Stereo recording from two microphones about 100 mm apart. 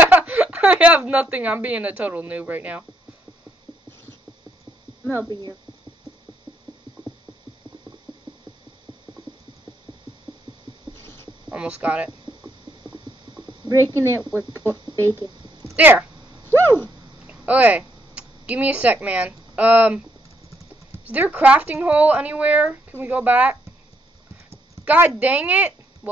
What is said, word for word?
I have nothing. I'm being a total noob right now. I'm helping you. Almost got it. Breaking it with bacon. There. Woo! Okay. Give me a sec, man. Um, is there a crafting hole anywhere? Can we go back? God dang it.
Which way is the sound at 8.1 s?
45° right (ahead or behind).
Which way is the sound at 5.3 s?
45° right (ahead or behind).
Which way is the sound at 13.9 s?
30° right (ahead or behind).